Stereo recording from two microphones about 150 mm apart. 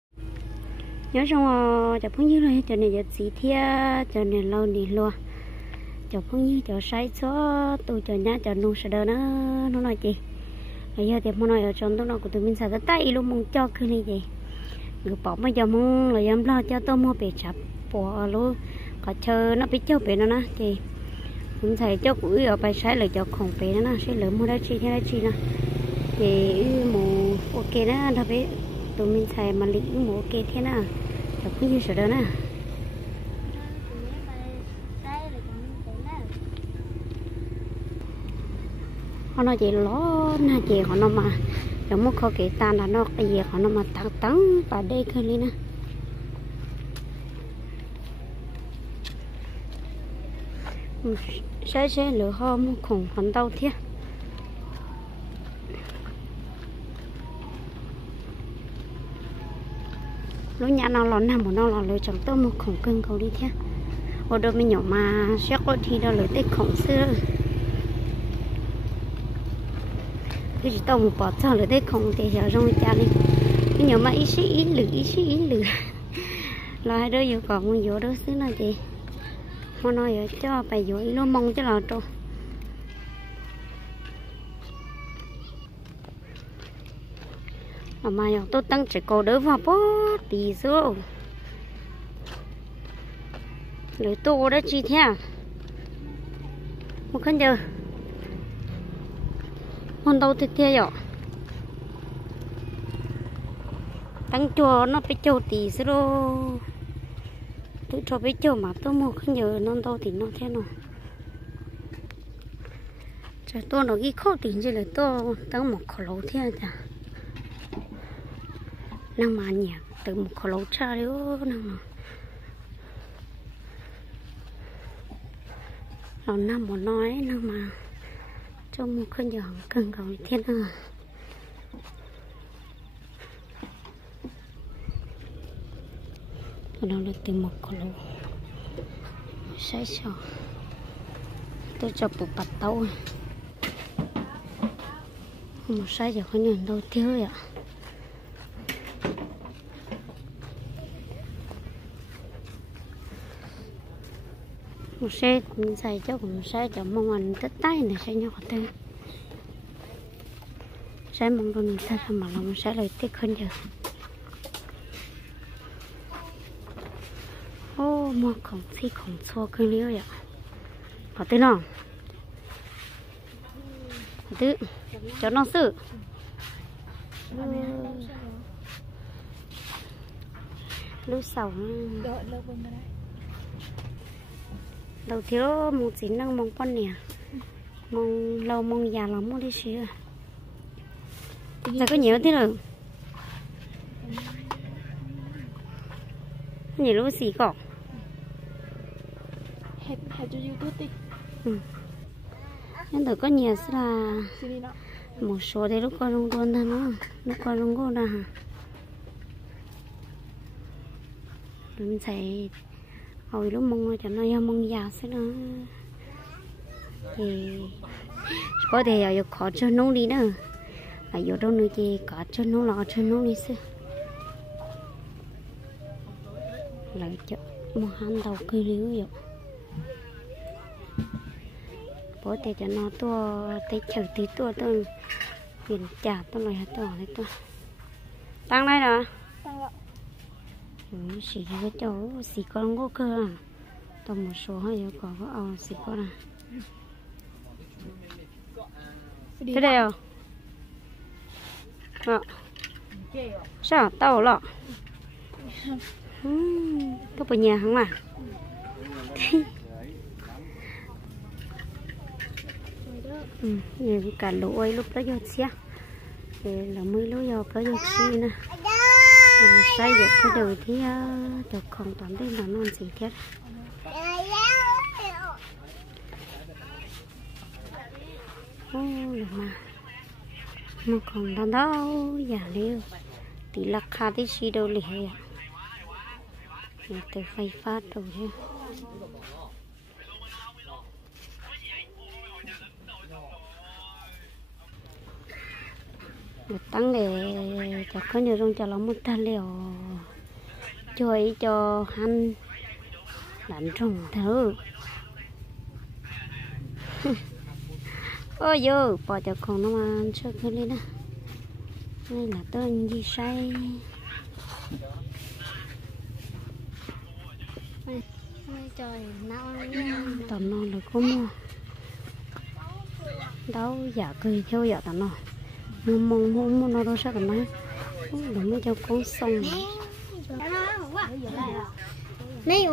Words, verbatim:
nhớ trong cho phong như này cho nên giờ xí thia cho nên lâu đi luôn cho phong như cho sai số tôi cho nhá cho nung sờ nó nó nói gì bây giờ thì muốn nói ở trong tôi nó của tụi mình xài tới tay luôn muốn cho cứ như vậy người bỏ bây giờ muốn là em lo cho tôi mua bể chập bỏ luôn có chờ nó biết cho bể nó nè thì mình thấy cho củi ở bài sai lại cho khổng bể nó nè sẽ lớn mua đây chi thế đây chi nè thì mù ok đó đặc biệt tụi mình xài mà lý mù ok thế nào cho cũng như sửa đó nè họ nói chị ló na chị họ nó mà giống một kho kỹ tan là nó cái gì họ nó mà tăng tăng và đây khơi lên nè sẽ sẽ lửa ho một khủng phần đau thiết lúc nhà nào lon nằm một nó lon lưỡi chẳng tôi một khổng cưng cầu đi thế, ở đâu mình nhỏ mà sẽ có thì đâu lưỡi tết khổng xưa, cái gì tao một bỏ cho lưỡi tết khổng thì giờ trong cha đi, cái nhỏ mà ít xí ít lưỡi ít xí ít lưỡi, là hai đứa vừa còn một vừa đứa xứ là gì, họ nói ở cho bài vừa nó mong cho là trâu. Mà giờ tôi tăng chỉ có đỡ vào bó tí rồi lấy tô đó chi thế à một khăn giờ con đâu thì thế rồi tăng chùa nó phải châu tí rồi tôi cho phải châu mà tôi một khăn giờ non đâu thì nó thế nào trời tôi nó ghi khó tính chứ là tôi tăng một khẩu lẩu thế à năng mà nhỉ từ một khẩu lẩu cha đấy năng mà nó nằm một nói năng mà trong một cơn gió cần cầu thiên à nó là từ một khẩu lẩu sai sao tôi cho bộ bát tàu một sai giờ có nhận đâu thiếu vậy ạ. Một xe mình xài cho một xe cho mong anh tất tay này xe nhỏ thôi xe mong đồ người ta mà lòng xe lại tiếc hơn giờ ô mua khổng xí khổng xua cơn liêu vậy có tên nào thứ cho nó sự lúc sau đầu thiếu một chín năng mong con nè mong lâu mong già lắm đi xíu giờ có nhiều thế rồi nhiều lúc xì cỏ hết hết cho YouTube đi ừ. Nhưng tôi có nhiều là một số thì lúc con rong con thôi nó lúc con rong con ra hả mình sẽ hồi lúc mong cho nó mong già sẽ nó thì có thể ở khó cho nó đi nữa ở chỗ đâu nữa thì có cho nó lọ cho nó đi xưa lại chợ một hàng đầu cây liễu vậy bố để cho nó to tay chờ tí to tôi biển chả tôi lại to đấy to tăng đây rồi tăng ạ xì cái chỗ xì con gỗ cơ tao một số hay có có ao xì con à thế đây à à sao tao lọ có phải nhà không à ừ, nhiều cả lỗ ấy lúc đó vô xe để là mới lỗ vô có vô xe nè còn say được có đời thì được còn toàn đây là non gì thế ô là mà mà còn đang đâu giả liêu tí lạc khá tí xí đâu lì hay à từ phai phát rồi thế một tăng để cho có nhiều rong cho nó một ta liều chơi cho hắn đánh trồng thử ôi vô bỏ cho con nó mà chơi cái lên đó đây là tên gì say trời nào tao non rồi có mua đâu giả cười theo giả tao non mua mong mua mua nó đâu sao tao nói để mới cho con xong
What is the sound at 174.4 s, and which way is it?
A woman's voice, 20° left (ahead or behind).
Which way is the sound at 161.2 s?
15° left (ahead or behind).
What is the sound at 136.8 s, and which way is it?
A woman's voice, 30° left (ahead or behind).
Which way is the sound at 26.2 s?
15° left (ahead or behind).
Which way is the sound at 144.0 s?
40° right (ahead or behind).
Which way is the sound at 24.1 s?
10° left (ahead or behind).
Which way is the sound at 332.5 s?
70° left (ahead or behind).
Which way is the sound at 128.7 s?
15° left (ahead or behind).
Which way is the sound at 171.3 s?
15° left (ahead or behind).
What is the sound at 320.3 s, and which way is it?
Speech, 15° left (ahead or behind).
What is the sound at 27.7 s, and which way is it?
Speech, 15° left (ahead or behind).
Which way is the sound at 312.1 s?
15° left (ahead or behind).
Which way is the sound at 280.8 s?
10° left (ahead or behind).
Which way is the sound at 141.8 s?
20° left (ahead or behind).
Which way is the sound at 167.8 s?
5° left (ahead or behind).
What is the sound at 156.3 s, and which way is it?
Speech, 30° left (ahead or behind).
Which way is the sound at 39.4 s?
25° left (ahead or behind).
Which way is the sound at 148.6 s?
50° right (ahead or behind).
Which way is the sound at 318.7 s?
60° left (ahead or behind).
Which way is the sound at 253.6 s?
20° left (ahead or behind).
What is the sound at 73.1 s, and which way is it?
Vehicle, 85° left.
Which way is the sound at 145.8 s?
20° left (ahead or behind).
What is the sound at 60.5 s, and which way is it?
Speech, 5° left (ahead or behind).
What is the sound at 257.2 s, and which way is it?
Speech, 15° left (ahead or behind).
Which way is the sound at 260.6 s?
5° left (ahead or behind).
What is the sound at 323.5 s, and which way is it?
Speech, 15° left (ahead or behind).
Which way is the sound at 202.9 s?
20° left (ahead or behind).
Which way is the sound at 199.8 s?
30° right (ahead or behind).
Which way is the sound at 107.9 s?
15° left (ahead or behind).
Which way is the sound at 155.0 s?
20° left (ahead or behind).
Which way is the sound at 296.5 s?
20° left (ahead or behind).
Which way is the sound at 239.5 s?
10° right (ahead or behind).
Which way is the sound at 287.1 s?
20° left (ahead or behind).